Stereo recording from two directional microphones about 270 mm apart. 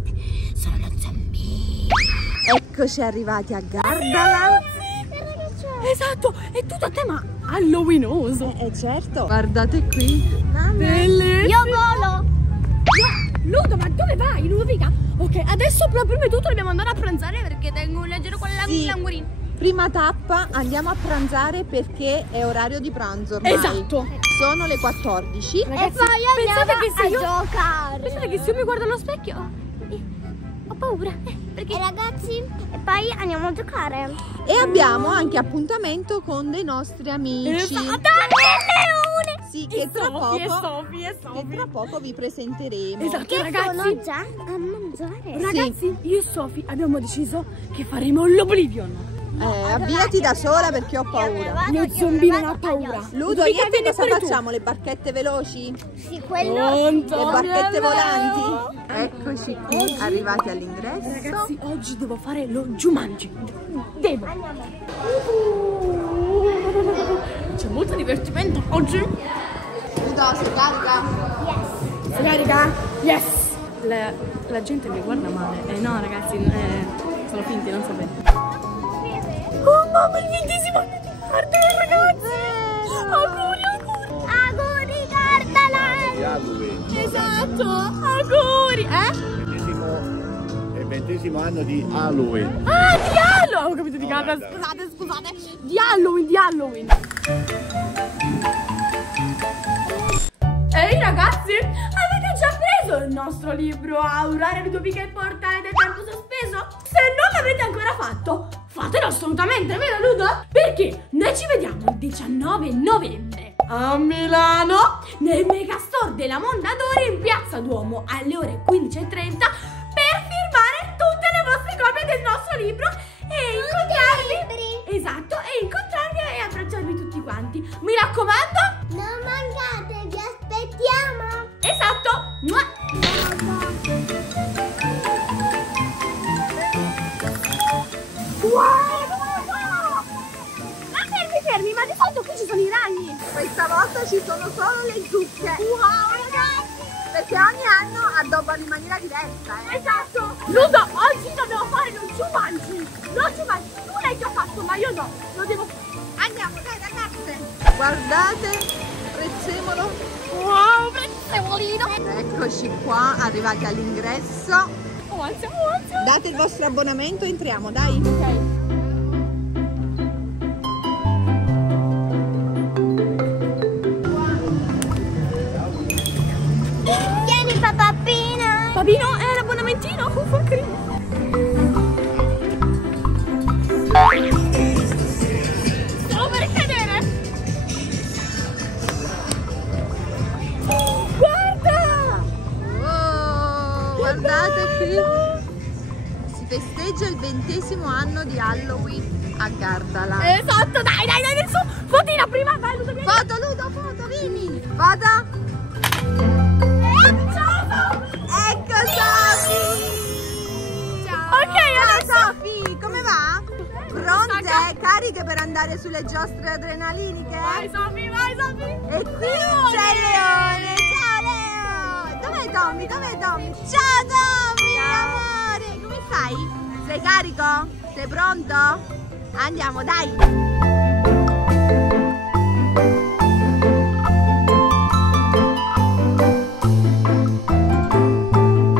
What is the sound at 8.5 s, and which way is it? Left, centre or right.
A woman's voice, right.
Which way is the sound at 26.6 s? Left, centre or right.
Centre.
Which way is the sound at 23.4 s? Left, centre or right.
Centre.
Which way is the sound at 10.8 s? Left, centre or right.
Right.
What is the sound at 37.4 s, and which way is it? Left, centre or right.
Speech, centre.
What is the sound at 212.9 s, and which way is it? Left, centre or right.
Music, centre.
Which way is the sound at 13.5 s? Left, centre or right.
Right.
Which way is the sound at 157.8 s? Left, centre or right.
Centre.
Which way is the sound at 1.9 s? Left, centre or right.
Centre.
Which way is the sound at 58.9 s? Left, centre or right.
Centre.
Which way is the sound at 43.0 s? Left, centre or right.
Centre.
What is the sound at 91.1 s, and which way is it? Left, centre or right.
Speech, right.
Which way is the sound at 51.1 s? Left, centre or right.
Centre.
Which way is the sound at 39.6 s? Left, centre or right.
Centre.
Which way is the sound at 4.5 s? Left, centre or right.
Right.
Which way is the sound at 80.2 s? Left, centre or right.
Right.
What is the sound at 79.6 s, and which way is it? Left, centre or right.
Speech, centre.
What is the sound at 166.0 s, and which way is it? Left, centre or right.
Speech, right.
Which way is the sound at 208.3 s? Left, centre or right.
Centre.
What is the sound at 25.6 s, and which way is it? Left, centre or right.
A woman's voice, centre.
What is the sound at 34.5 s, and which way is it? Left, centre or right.
A woman's voice, centre.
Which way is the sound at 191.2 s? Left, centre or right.
Right.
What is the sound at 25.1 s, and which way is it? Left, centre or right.
A woman's voice, centre.